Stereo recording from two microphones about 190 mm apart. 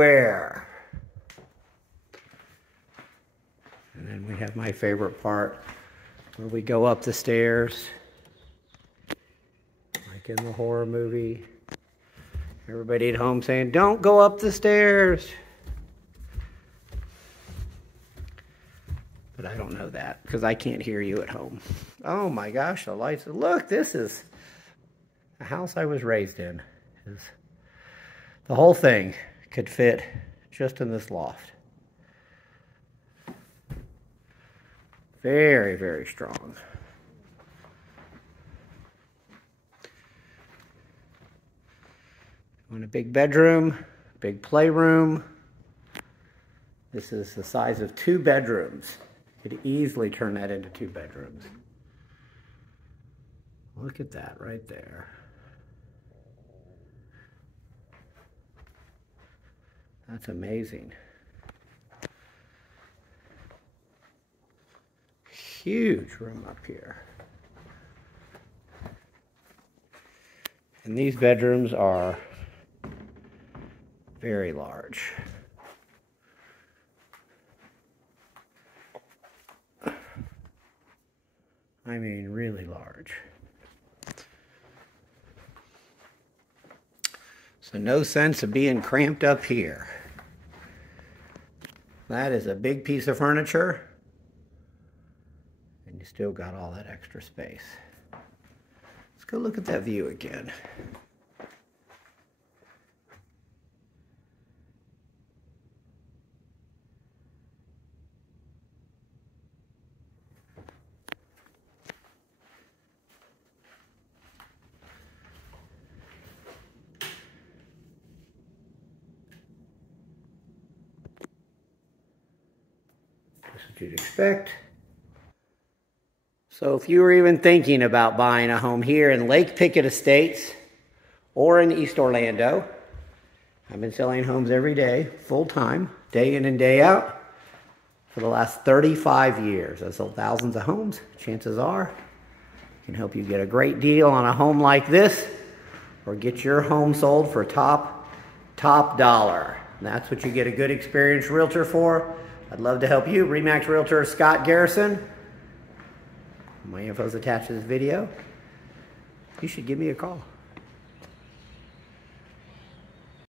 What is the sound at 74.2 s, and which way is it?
Speech, centre (ahead or behind).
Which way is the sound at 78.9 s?
15° right (ahead or behind).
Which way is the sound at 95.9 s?
Centre (ahead or behind).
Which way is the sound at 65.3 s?
Centre (ahead or behind).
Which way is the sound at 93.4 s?
Centre (ahead or behind).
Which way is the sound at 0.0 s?
5° right (ahead or behind).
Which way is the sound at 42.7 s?
5° left (ahead or behind).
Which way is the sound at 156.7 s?
5° right (ahead or behind).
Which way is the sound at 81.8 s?
15° right (ahead or behind).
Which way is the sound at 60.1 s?
5° right (ahead or behind).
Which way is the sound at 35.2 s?
5° right (ahead or behind).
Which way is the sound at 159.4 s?
5° right (ahead or behind).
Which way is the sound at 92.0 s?
Centre (ahead or behind).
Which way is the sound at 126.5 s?
5° right (ahead or behind).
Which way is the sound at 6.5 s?
5° right (ahead or behind).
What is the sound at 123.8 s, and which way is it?
Speech, 10° right (ahead or behind).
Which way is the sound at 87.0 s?
5° left (ahead or behind).